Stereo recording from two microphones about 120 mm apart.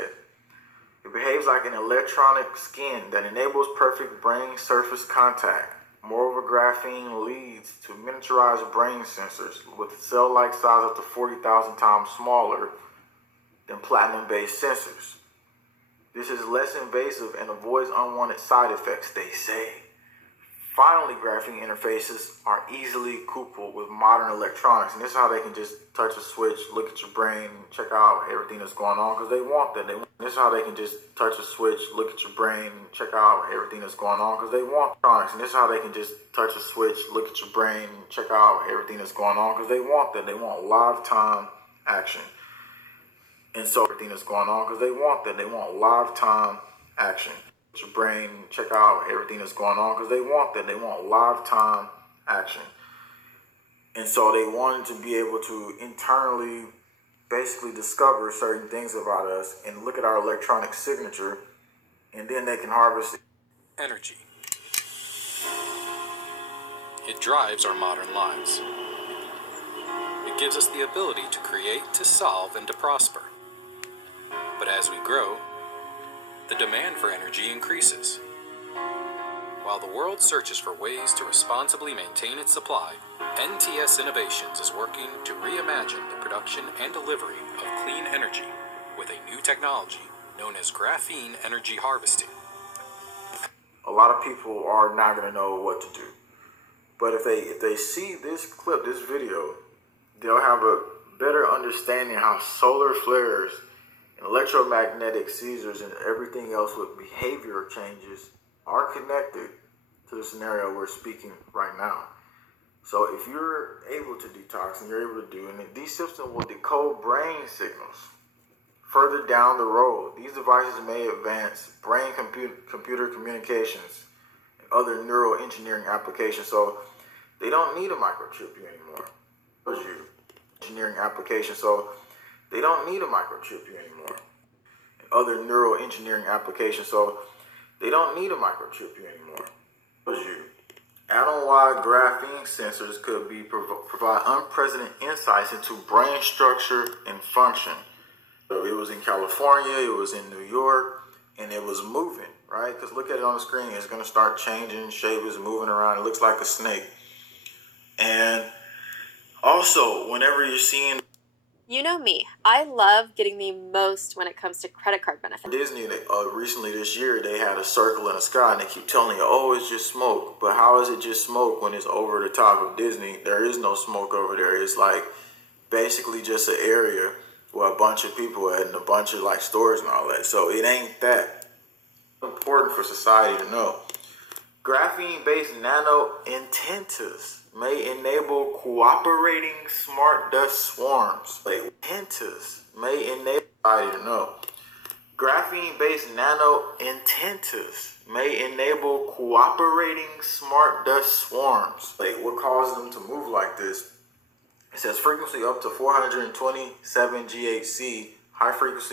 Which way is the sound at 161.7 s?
55° right (ahead or behind).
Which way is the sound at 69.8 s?
55° right (ahead or behind).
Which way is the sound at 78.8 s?
50° right (ahead or behind).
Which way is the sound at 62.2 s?
50° right (ahead or behind).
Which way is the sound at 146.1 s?
60° right (ahead or behind).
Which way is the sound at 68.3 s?
75° right (ahead or behind).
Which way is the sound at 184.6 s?
40° right (ahead or behind).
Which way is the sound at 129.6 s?
30° right (ahead or behind).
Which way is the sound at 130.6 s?
30° right (ahead or behind).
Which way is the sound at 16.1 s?
40° right (ahead or behind).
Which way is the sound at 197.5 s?
50° right (ahead or behind).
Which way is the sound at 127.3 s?
35° right (ahead or behind).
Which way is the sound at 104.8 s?
40° right (ahead or behind).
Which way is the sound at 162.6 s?
60° right (ahead or behind).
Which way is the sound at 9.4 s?
40° right (ahead or behind).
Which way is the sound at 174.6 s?
55° right (ahead or behind).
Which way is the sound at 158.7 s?
60° right (ahead or behind).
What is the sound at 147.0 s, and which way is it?
Speech, 20° right (ahead or behind).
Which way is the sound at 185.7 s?
40° right (ahead or behind).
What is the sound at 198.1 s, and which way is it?
Speech, 80° right.